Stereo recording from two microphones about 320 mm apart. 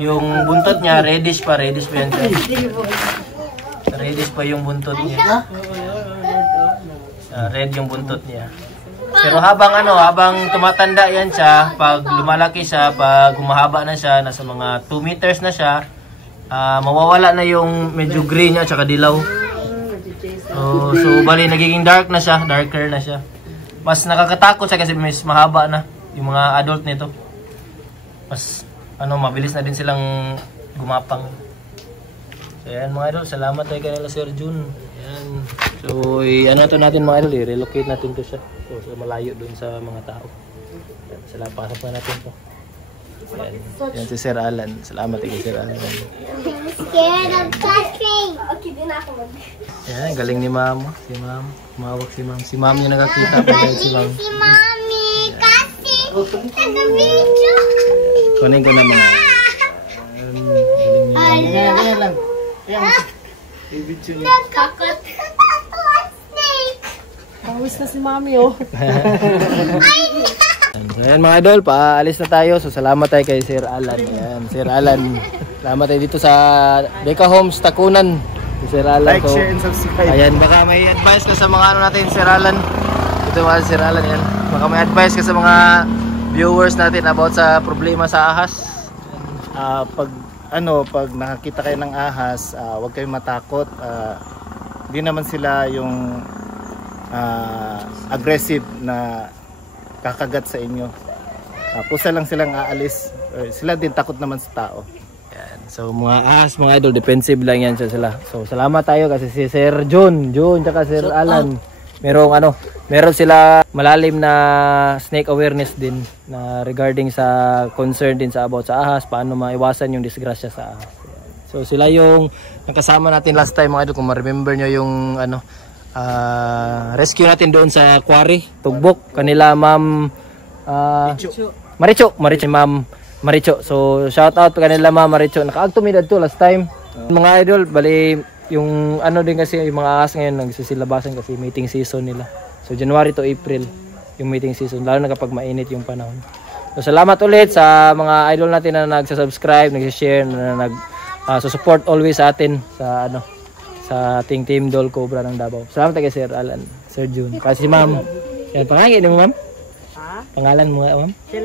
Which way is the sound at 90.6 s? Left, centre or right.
Centre.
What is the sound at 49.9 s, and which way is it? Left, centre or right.
Speech, centre.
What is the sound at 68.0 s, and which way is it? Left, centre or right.
Speech, centre.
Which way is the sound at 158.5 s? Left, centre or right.
Right.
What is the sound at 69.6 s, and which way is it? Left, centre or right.
Babbling, centre.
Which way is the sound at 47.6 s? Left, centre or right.
Centre.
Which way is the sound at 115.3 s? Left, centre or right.
Centre.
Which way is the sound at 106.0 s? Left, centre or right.
Right.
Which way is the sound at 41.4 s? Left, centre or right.
Centre.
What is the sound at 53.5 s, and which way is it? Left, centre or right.
Child singing, centre.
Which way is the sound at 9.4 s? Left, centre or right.
Centre.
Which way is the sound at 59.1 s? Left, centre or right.
Right.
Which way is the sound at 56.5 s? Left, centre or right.
Right.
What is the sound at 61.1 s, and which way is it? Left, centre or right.
A child's voice, centre.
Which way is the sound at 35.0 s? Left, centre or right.
Centre.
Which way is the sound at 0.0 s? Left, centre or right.
Centre.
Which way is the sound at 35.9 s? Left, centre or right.
Centre.